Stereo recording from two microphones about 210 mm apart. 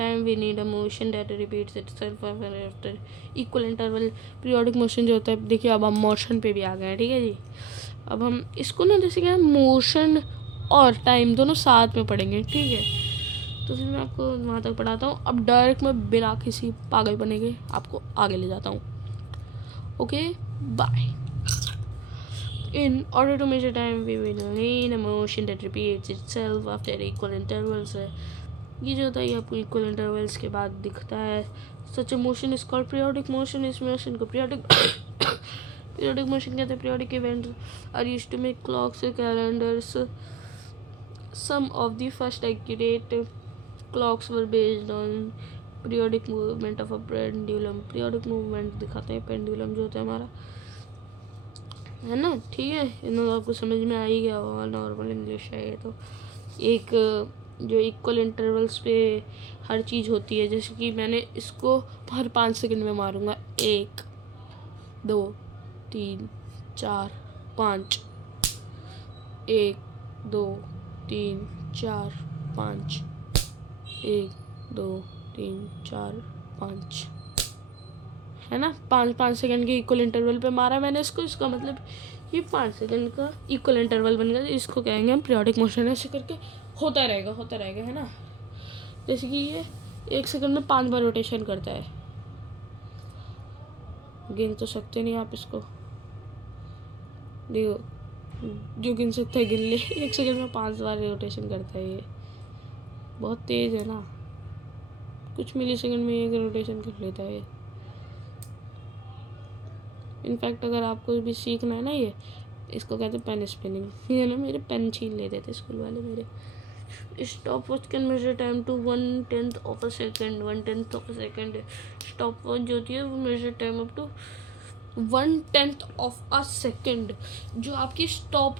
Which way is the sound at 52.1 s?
40° right (ahead or behind).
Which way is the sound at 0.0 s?
40° right (ahead or behind).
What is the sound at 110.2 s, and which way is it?
Speech, 30° right (ahead or behind).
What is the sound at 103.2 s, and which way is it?
A woman's voice, 30° right (ahead or behind).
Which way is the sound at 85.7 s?
35° right (ahead or behind).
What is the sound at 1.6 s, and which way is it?
A woman's voice, 40° right (ahead or behind).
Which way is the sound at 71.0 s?
35° right (ahead or behind).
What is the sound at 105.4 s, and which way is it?
A woman's voice, 30° right (ahead or behind).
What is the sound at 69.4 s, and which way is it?
A woman's voice, 35° right (ahead or behind).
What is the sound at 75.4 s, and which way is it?
A woman's voice, 35° right (ahead or behind).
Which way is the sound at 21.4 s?
45° right (ahead or behind).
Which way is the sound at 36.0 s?
40° right (ahead or behind).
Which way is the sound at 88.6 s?
20° right (ahead or behind).